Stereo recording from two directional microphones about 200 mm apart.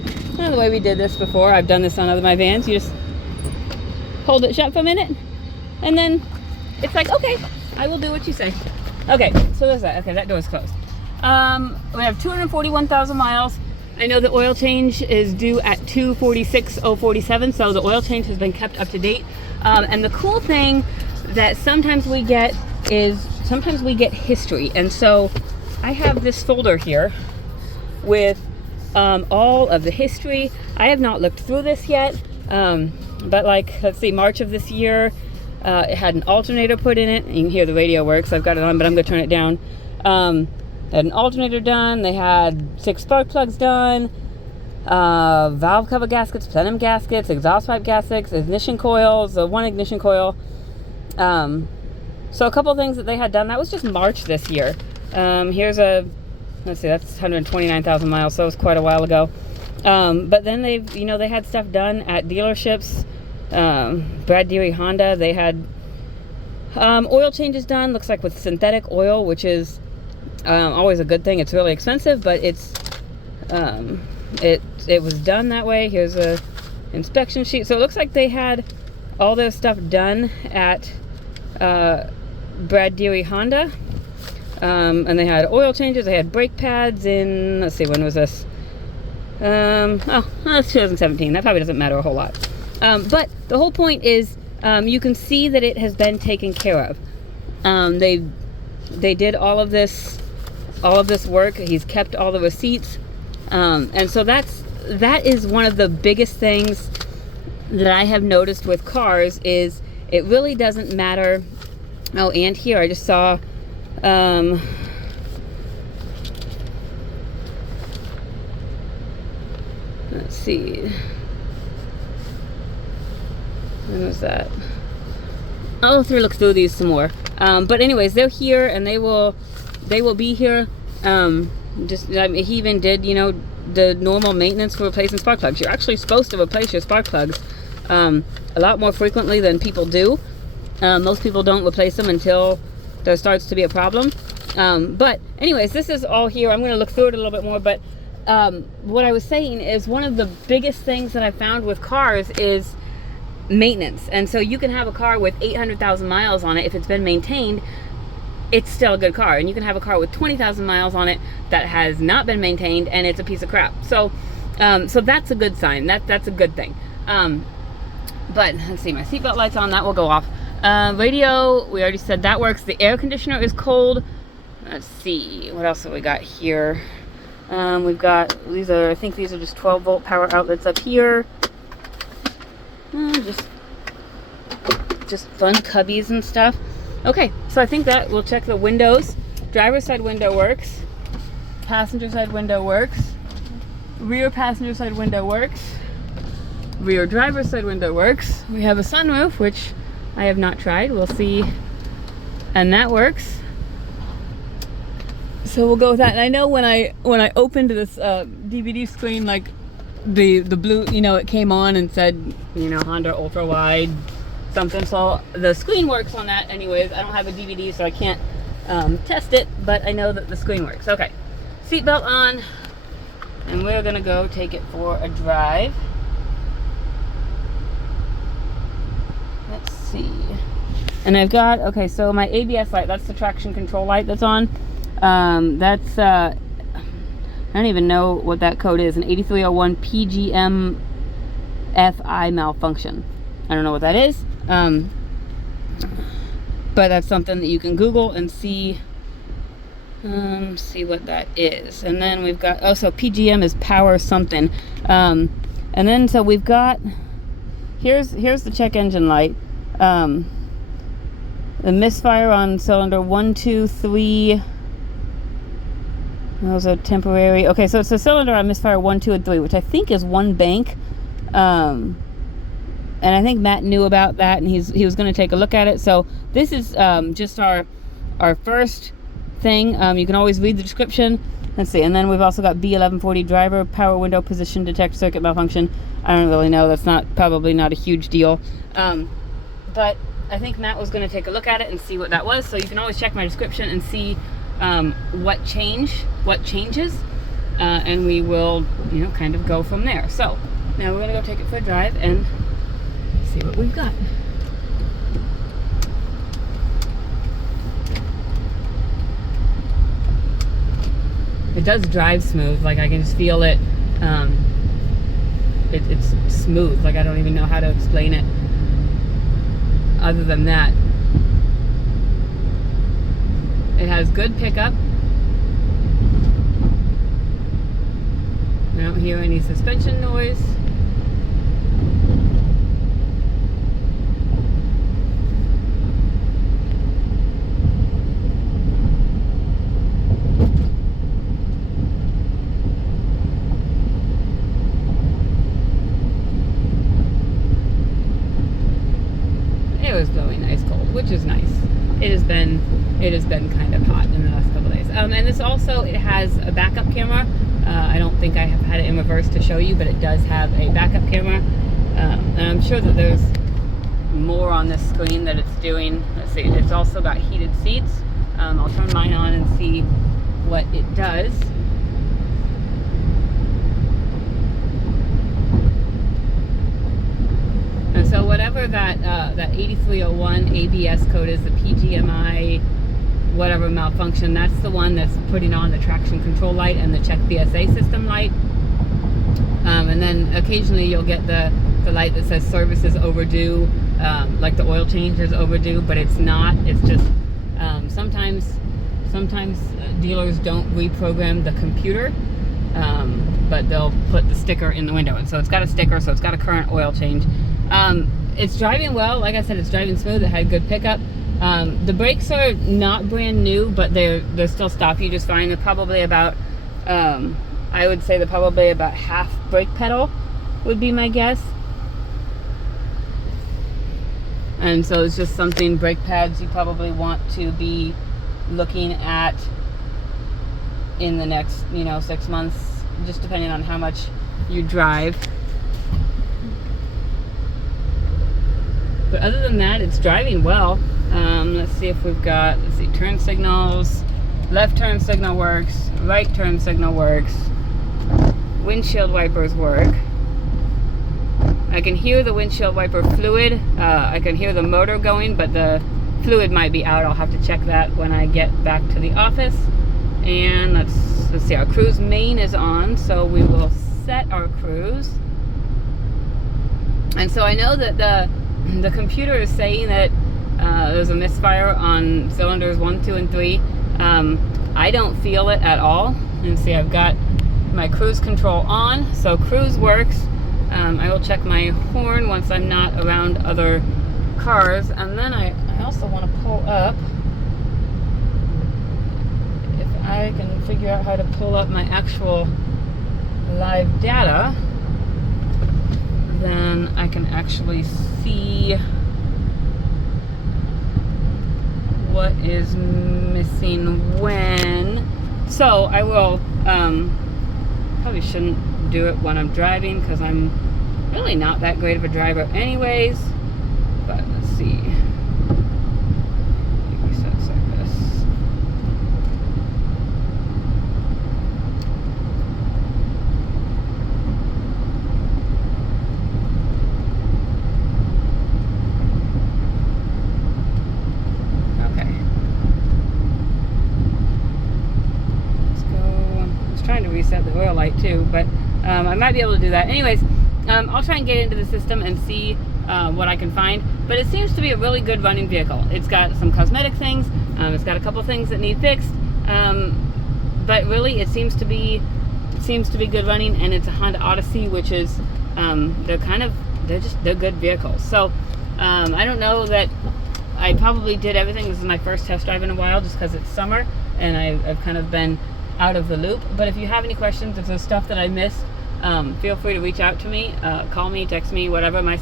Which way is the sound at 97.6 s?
60° left (ahead or behind).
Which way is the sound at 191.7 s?
20° right (ahead or behind).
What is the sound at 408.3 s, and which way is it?
Speech, 25° right (ahead or behind).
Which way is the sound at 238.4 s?
5° left (ahead or behind).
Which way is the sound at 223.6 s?
30° left (ahead or behind).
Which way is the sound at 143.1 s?
55° left (ahead or behind).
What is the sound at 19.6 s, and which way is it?
Speech, 55° right (ahead or behind).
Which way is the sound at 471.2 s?
50° right (ahead or behind).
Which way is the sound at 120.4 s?
55° left (ahead or behind).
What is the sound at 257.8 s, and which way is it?
Speech, 25° left (ahead or behind).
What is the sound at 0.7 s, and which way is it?
Speech, 55° left (ahead or behind).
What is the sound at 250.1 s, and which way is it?
Speech, 60° left (ahead or behind).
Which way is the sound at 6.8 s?
Centre (ahead or behind).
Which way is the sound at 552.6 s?
35° right (ahead or behind).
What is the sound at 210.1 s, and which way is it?
Speech, 60° left (ahead or behind).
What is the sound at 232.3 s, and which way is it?
Speech, 15° right (ahead or behind).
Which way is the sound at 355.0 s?
5° right (ahead or behind).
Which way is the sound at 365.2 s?
5° right (ahead or behind).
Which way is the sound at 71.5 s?
50° left (ahead or behind).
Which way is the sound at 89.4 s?
45° left (ahead or behind).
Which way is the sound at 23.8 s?
50° left (ahead or behind).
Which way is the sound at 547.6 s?
45° right (ahead or behind).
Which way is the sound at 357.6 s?
15° right (ahead or behind).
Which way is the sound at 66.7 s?
40° left (ahead or behind).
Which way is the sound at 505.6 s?
40° right (ahead or behind).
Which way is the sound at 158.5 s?
60° right (ahead or behind).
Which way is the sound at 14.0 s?
45° right (ahead or behind).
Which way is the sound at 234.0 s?
5° left (ahead or behind).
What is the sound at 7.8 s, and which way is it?
Speech, 50° right (ahead or behind).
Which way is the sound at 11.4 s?
10° right (ahead or behind).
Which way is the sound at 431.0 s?
25° left (ahead or behind).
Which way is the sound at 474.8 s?
55° right (ahead or behind).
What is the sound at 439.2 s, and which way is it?
Speech, 35° right (ahead or behind).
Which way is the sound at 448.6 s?
50° right (ahead or behind).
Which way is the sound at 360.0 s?
20° right (ahead or behind).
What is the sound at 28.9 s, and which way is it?
Speech, 40° right (ahead or behind).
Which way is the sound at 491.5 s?
45° left (ahead or behind).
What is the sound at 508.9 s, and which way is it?
Speech, 45° right (ahead or behind).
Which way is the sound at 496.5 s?
35° left (ahead or behind).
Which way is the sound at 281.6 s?
30° left (ahead or behind).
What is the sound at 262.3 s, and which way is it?
Speech, 35° left (ahead or behind).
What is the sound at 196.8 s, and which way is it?
Speech, 5° left (ahead or behind).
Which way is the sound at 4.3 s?
35° left (ahead or behind).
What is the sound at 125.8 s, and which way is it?
Speech, 55° left (ahead or behind).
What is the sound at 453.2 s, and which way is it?
Speech, 50° right (ahead or behind).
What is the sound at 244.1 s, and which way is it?
Speech, 60° left (ahead or behind).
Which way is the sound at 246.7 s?
50° left (ahead or behind).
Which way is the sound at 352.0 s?
40° left (ahead or behind).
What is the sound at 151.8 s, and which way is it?
Speech, 5° left (ahead or behind).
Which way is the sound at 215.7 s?
30° left (ahead or behind).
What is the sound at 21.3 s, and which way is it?
Speech, 45° right (ahead or behind).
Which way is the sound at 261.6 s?
35° left (ahead or behind).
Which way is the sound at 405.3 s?
45° right (ahead or behind).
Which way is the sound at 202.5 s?
60° right (ahead or behind).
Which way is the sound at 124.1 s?
50° left (ahead or behind).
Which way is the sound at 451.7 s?
50° right (ahead or behind).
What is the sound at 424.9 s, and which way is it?
Speech, 20° right (ahead or behind).